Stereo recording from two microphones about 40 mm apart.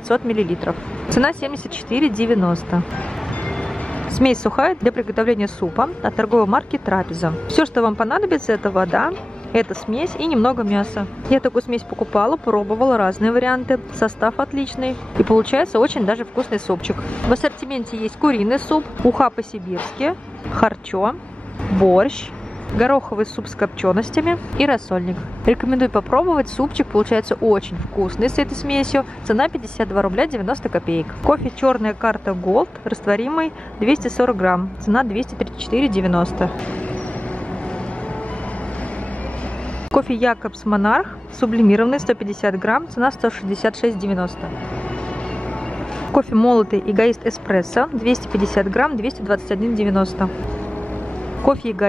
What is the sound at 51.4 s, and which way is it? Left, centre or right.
Speech, left.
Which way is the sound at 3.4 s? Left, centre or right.
Centre.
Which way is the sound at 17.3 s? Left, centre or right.
Left.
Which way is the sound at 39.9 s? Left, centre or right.
Centre.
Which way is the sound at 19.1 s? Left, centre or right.
Centre.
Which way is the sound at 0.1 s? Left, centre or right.
Left.